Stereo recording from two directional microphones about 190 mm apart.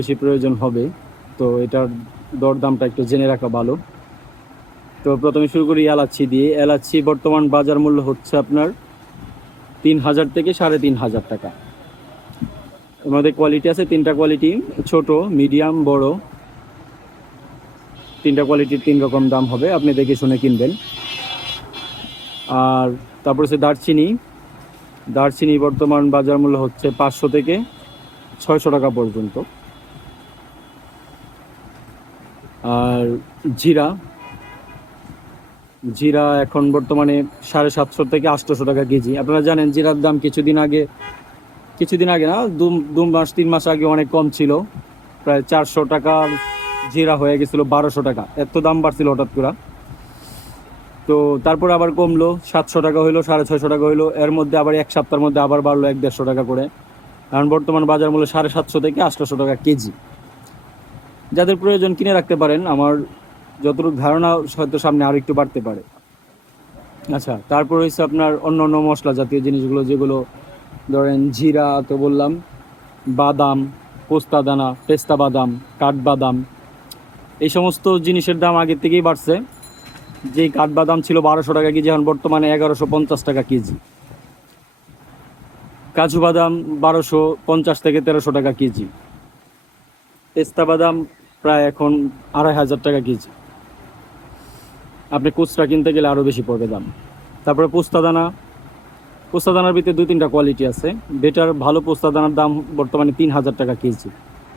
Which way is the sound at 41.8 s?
15° left (ahead or behind).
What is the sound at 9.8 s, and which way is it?
Speech, 10° left (ahead or behind).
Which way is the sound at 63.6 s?
15° left (ahead or behind).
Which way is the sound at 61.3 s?
15° left (ahead or behind).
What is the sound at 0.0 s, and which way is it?
Speech, 15° left (ahead or behind).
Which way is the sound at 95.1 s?
10° left (ahead or behind).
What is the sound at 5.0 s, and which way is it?
Speech, 10° left (ahead or behind).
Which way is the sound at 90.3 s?
15° left (ahead or behind).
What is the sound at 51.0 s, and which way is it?
Speech, 15° left (ahead or behind).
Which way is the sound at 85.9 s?
15° left (ahead or behind).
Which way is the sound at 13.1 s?
10° left (ahead or behind).